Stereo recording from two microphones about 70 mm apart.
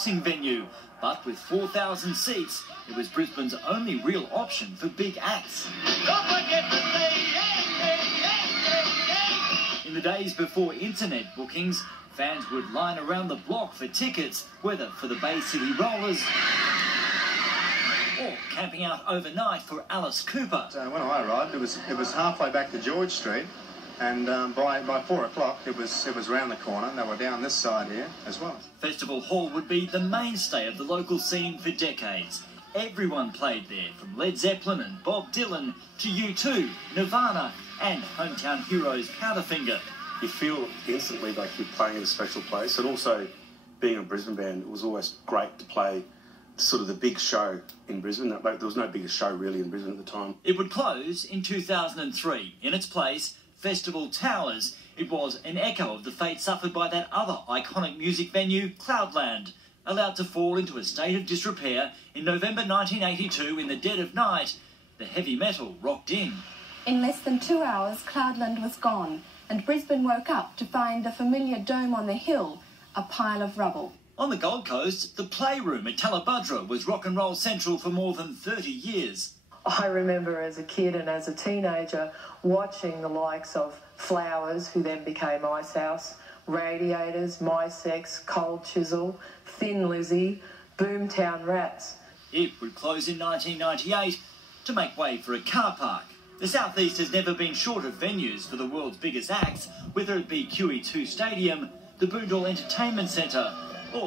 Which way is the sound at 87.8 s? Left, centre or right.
Centre.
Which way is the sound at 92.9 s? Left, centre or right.
Centre.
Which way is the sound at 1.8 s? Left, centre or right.
Centre.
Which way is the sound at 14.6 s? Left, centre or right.
Centre.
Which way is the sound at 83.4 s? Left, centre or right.
Centre.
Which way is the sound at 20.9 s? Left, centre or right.
Centre.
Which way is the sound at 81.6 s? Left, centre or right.
Centre.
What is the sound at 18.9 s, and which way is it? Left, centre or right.
Speech, centre.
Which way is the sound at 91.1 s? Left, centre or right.
Centre.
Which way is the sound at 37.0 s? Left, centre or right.
Centre.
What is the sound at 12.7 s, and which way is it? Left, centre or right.
Speech, centre.